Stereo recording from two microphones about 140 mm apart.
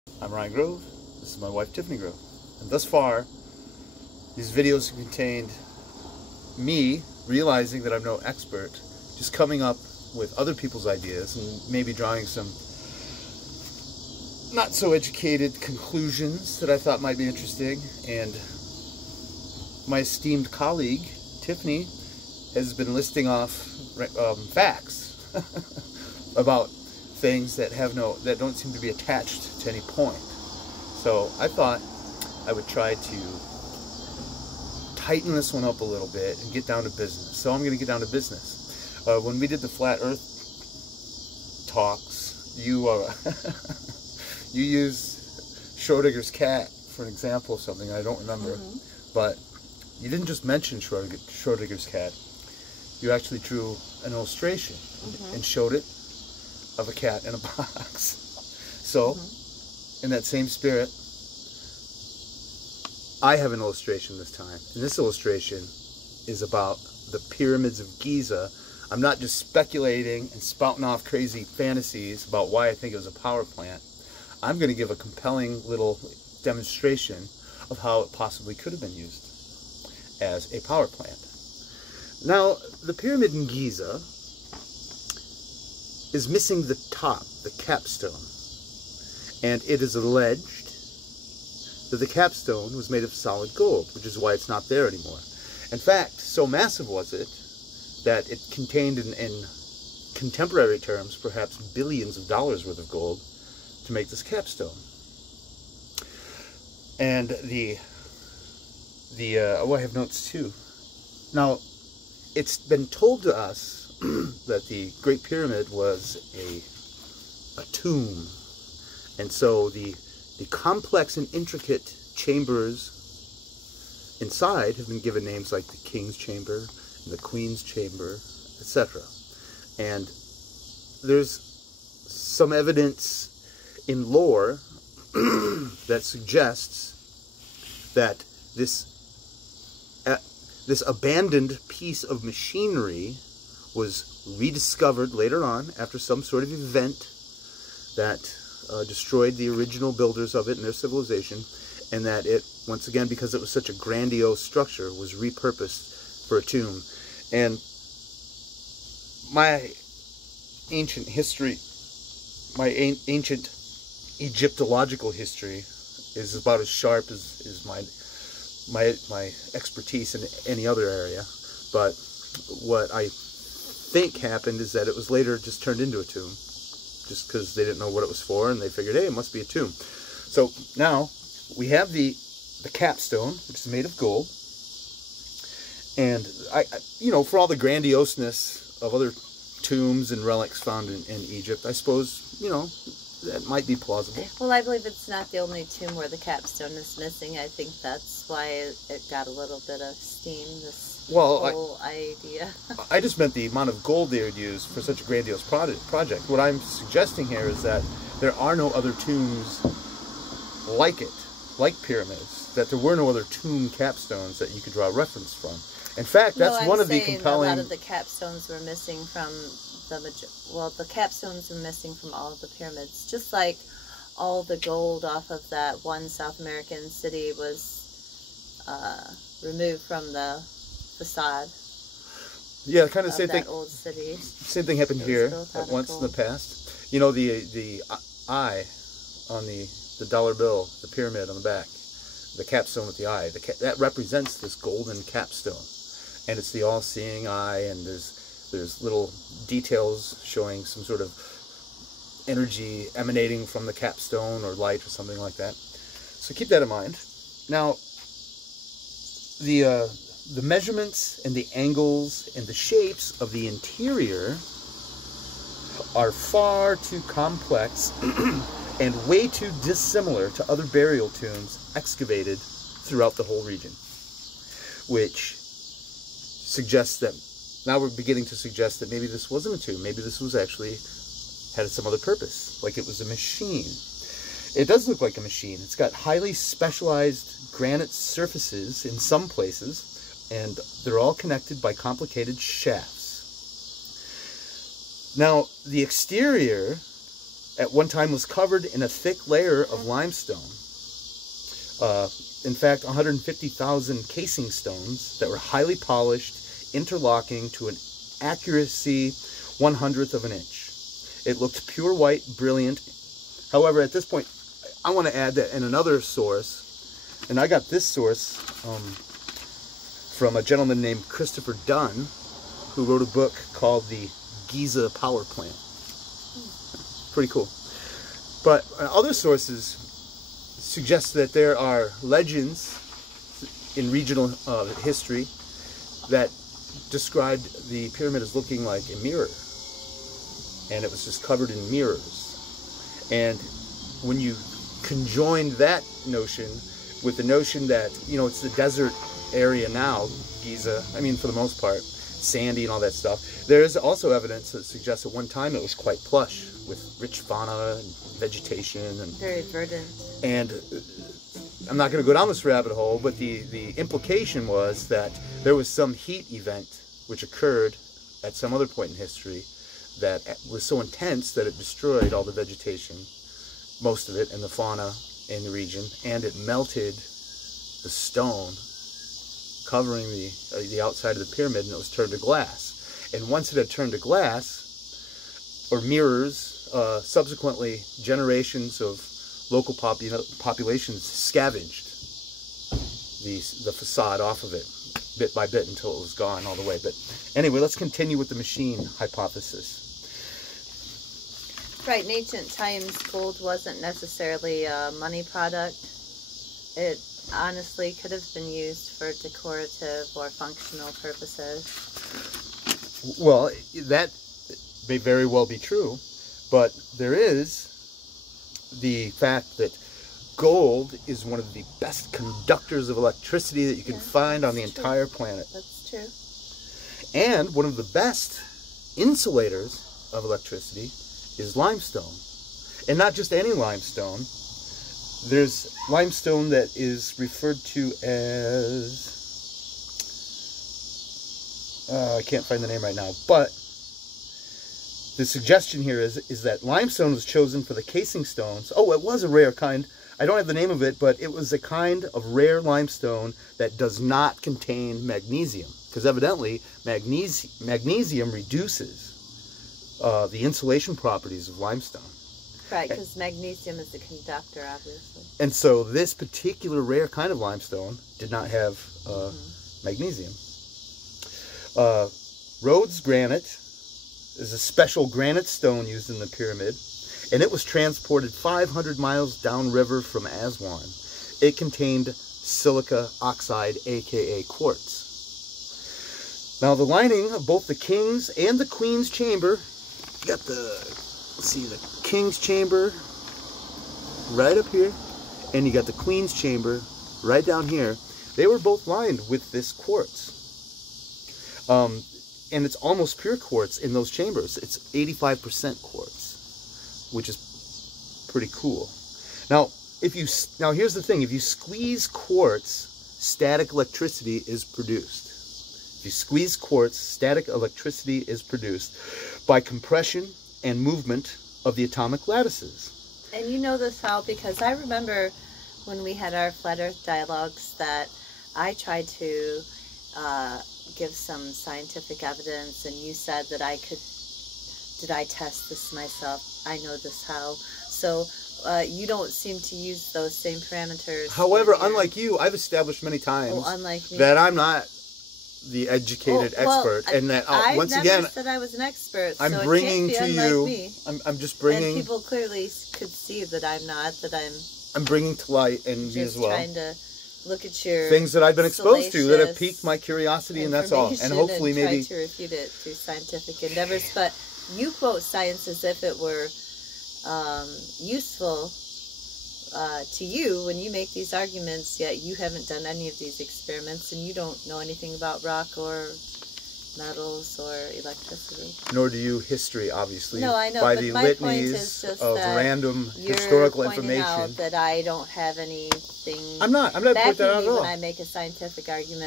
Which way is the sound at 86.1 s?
25° right (ahead or behind).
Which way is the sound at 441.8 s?
Centre (ahead or behind).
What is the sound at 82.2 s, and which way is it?
Speech, 20° right (ahead or behind).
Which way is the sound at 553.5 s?
5° right (ahead or behind).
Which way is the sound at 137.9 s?
15° right (ahead or behind).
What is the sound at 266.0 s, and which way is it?
Speech, 5° right (ahead or behind).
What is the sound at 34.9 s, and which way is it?
Speech, 10° right (ahead or behind).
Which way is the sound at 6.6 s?
10° right (ahead or behind).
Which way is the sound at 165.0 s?
10° right (ahead or behind).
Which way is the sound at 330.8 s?
15° right (ahead or behind).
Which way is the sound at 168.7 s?
10° right (ahead or behind).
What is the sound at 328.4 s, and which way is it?
Speech, 15° right (ahead or behind).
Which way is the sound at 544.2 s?
15° right (ahead or behind).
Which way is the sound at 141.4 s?
20° right (ahead or behind).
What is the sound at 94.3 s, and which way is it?
Cricket, 15° right (ahead or behind).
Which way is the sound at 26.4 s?
10° right (ahead or behind).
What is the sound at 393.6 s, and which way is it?
Speech, 10° right (ahead or behind).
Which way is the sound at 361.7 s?
10° right (ahead or behind).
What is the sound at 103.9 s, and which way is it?
Cricket, 15° right (ahead or behind).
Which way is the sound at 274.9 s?
15° right (ahead or behind).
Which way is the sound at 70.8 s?
10° right (ahead or behind).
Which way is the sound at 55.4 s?
10° right (ahead or behind).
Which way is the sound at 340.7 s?
15° right (ahead or behind).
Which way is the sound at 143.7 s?
15° right (ahead or behind).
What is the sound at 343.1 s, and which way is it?
Speech, 10° right (ahead or behind).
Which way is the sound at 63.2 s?
15° right (ahead or behind).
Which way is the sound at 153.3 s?
15° right (ahead or behind).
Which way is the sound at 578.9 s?
15° right (ahead or behind).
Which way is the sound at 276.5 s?
20° right (ahead or behind).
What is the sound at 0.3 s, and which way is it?
Speech, 10° right (ahead or behind).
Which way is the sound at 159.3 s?
10° right (ahead or behind).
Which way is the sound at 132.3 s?
15° right (ahead or behind).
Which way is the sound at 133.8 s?
5° right (ahead or behind).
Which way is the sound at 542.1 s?
15° right (ahead or behind).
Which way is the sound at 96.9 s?
10° right (ahead or behind).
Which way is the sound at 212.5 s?
10° right (ahead or behind).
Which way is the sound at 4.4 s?
15° right (ahead or behind).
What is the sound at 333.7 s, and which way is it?
Speech, 15° right (ahead or behind).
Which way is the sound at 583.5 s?
20° right (ahead or behind).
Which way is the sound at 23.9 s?
5° right (ahead or behind).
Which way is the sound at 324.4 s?
15° right (ahead or behind).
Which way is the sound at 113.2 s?
20° right (ahead or behind).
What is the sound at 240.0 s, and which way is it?
Speech, 15° right (ahead or behind).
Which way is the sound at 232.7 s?
15° right (ahead or behind).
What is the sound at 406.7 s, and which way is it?
Speech, 5° right (ahead or behind).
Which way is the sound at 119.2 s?
15° right (ahead or behind).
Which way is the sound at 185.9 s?
5° right (ahead or behind).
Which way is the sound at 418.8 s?
Centre (ahead or behind).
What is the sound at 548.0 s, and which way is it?
Speech, 20° right (ahead or behind).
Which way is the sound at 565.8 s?
5° right (ahead or behind).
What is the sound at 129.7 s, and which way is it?
Cricket, 15° right (ahead or behind).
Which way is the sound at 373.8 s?
10° right (ahead or behind).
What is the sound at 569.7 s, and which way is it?
Speech, 5° right (ahead or behind).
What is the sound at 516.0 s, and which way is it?
Speech, centre (ahead or behind).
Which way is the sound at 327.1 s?
10° right (ahead or behind).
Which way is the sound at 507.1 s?
10° right (ahead or behind).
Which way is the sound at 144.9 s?
10° right (ahead or behind).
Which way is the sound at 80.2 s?
10° right (ahead or behind).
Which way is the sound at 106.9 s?
15° right (ahead or behind).